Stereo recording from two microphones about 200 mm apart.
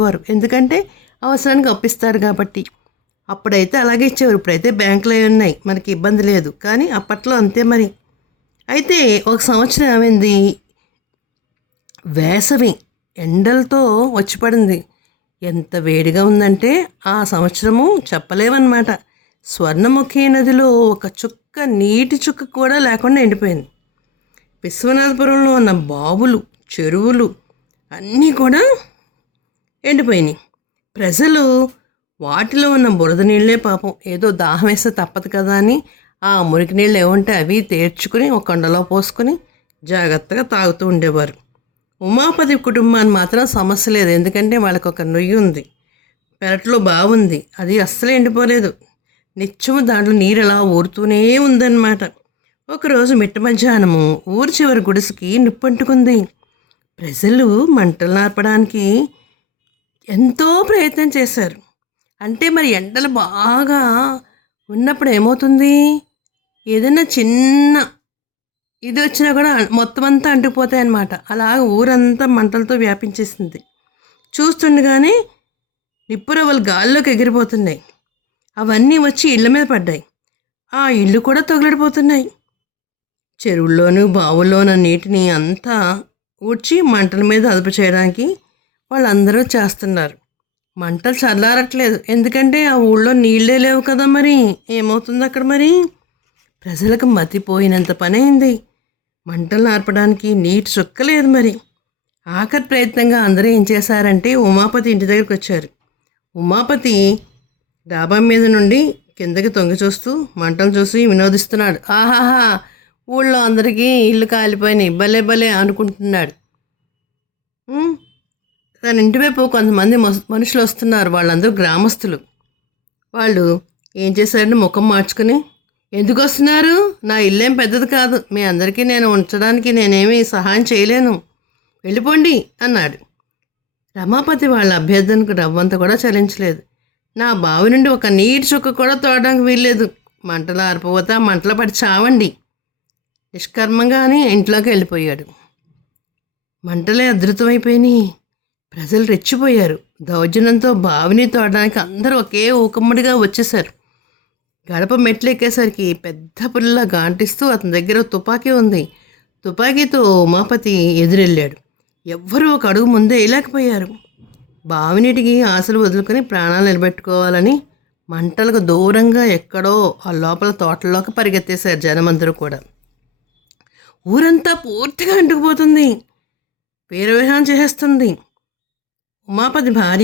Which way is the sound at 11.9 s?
55° left (ahead or behind).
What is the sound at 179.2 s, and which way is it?
Speech, 55° left (ahead or behind).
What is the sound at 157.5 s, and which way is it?
Speech, 50° left (ahead or behind).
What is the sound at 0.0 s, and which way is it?
Speech, 55° left (ahead or behind).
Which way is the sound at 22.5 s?
60° left (ahead or behind).